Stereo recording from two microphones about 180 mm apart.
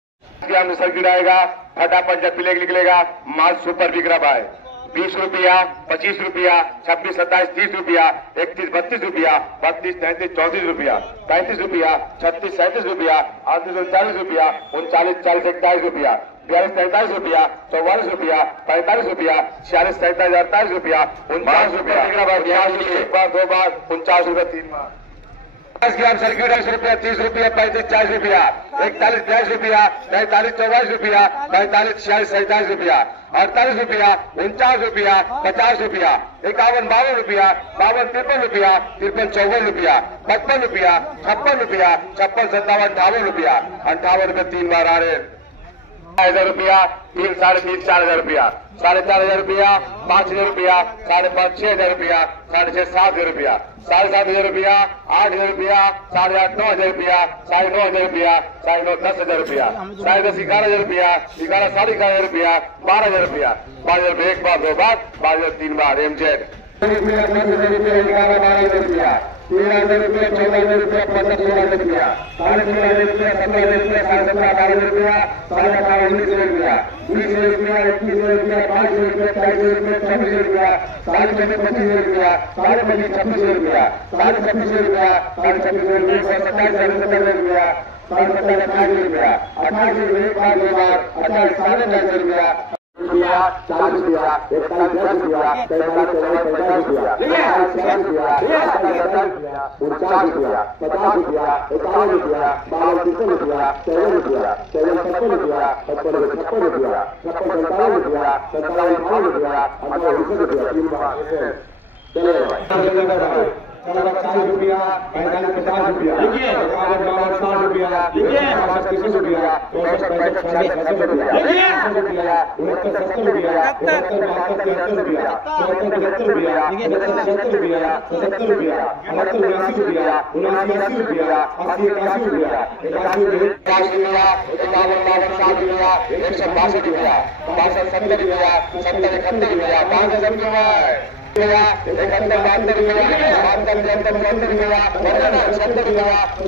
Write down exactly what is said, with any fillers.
अनुसार गिराएगा, फटाफट जब प्लेग निकलेगा माल सुपर बिक रहा है। बीस रुपया, पच्चीस रुपया, छब्बीस, सत्ताईस, तीस रुपया, इकतीस, बत्तीस रुपया, बत्तीस, तैंतीस, चौंतीस रुपया, पैंतीस रुपया, छत्तीस, सैंतीस रुपया, अड़तीस, उनचालीस रुपया, उनचालीस, चालीस, इकतालीस रुपया, बयालीस, तैंतालीस रुपया, चौवालीस रुपया, पैंतालीस रुपया, छियालीस, सैंतालीस, अड़तालीस रुपया, उनचास रुपया, एक बार, दो बार, उनचास रुपया, तीन बार। दस ग्राम सर्किट दस रुपया, तीस रुपया, पैंतीस, चालीस रुपया, इकतालीस, बयालीस रुपया, तैंतालीस, चौवालीस रुपया, पैंतालीस, छियालीस, सैंतालीस रुपया, अड़तालीस रुपया, उनचास रुपया, पचास रुपया, इक्यावन, बावन रुपया, बावन, तिरपन रुपया, तिरपन, चौवन रुपया, पचपन रुपया, छप्पन रुपया, छप्पन, सत्तावन, अट्ठावन रुपया, अंठावन रुपया तीन बार आ रहे। हजार रुपया, तीन, साढ़े तीन, चार हजार रुपया, साढ़े चार हजार रुपया, पांच हजार रुपया, साढ़े पांच, छह हजार रुपया, साढ़े छह, सात हजार रुपया, साढ़े सात हजार रुपया, आठ हजार रुपया, साढ़े आठ, नौ हजार रुपया, साढ़े नौ हजार रुपया, साढ़े नौ, दस हजार रुपया, साढ़े दस, ग्यारह हजार रुपया, ग्यारह, साढ़े ग्यारह हजार रुपया, बारह हजार रुपया, बारह हजार एक बार, दो बार, बारह हजार तीन बार। एमजेड रुपया, दस हजार रुपया, ग्यारह, बारह हजार रुपया, तेरह हजार रुपया, चौदह हजार रुपया, पंद्रह, सोलह हजार रुपया, साढ़े सोलह हजार रुपया, सत्रह हजार रुपया, साढ़े सत्रह, अठारह हजार रुपया, साढ़े अठारह, उन्नीस हजार रुपया, बीस हजार रुपया, इक्कीस हजार रुपया, बाईस हजार रुपया, तेईस हजार रुपया, चौबीस हजार रुपया, साढ़े चौबीस, पच्चीस हजार रुपया, साढ़े पच्चीस, छब्बीस हजार रुपया, साढ़े छब्बीस हजार रुपया, साढ़े छब्बीस हजार रुपया, सत्ताईस, साढ़े सत्ताईस हजार रुपया, साढ़े सत्ताईस, अट्ठाईस हजार रुपया, अट्ठाईस हजार एक बार, दो बार, अट्ठाईस, साढ़े अट्ठाईस हजार रुपया, चालीस रुपया, इकतालीस, दस रुपया, तैंतालीस, चौवालीस, पैंतालीस रुपया, छियालीस रुपया, सत्ताईस रुपया, उनचास रुपया, पचास रुपया, इक्यावन रुपया, बावन, तिरपन रुपया, चौवन रुपया, चौवन, पचपन रुपया, पचपन, छप्पन रुपया, छप्पन, सत्तावन रुपया, सत्तावन, अठावन रुपया, अठावन, उनसठ रुपया तीन बार। चले चालीस रुपया, पैंतालीस, पचास रुपया, इक्यावन, बावन, साठ रुपया, बासठ, तीस रुपया, चौसठ, पैंसठ, छियासठ, सत्तर रुपया, उनहत्तर, सत्तर रुपया, उनहत्तर, बहत्तर, तिहत्तर रुपया, चौहत्तर, पचहत्तर रुपया, पचहत्तर, रुपया, सत्तर रुपया, अठहत्तर, उनासी रुपया, उनासी, अस्सी रुपया, अस्सी, इक्यासी रुपया, इक्यासी पचास रुपया, इक्यावन, बावन, साठ रुपया, एक सौ बासठ रुपया, बासठ, सत्तर रुपया, सत्तर, इकहत्तर रुपया, पाँच हजार रुपया, इकहत्तर, बहत्तर रुपया, बहत्तर, तिहत्तर, चौहत्तर रुपया, सत्तर रुपया।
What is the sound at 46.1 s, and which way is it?
A man's voice, 55° left (ahead or behind).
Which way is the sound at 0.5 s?
50° left (ahead or behind).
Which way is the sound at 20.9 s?
50° left (ahead or behind).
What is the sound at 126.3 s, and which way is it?
Speech, 10° left (ahead or behind).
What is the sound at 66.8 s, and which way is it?
A man's voice, 80° left.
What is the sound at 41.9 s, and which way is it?
A man's voice, 70° left (ahead or behind).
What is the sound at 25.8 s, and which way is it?
A man's voice, 70° left (ahead or behind).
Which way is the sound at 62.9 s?
50° left (ahead or behind).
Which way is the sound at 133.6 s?
60° left (ahead or behind).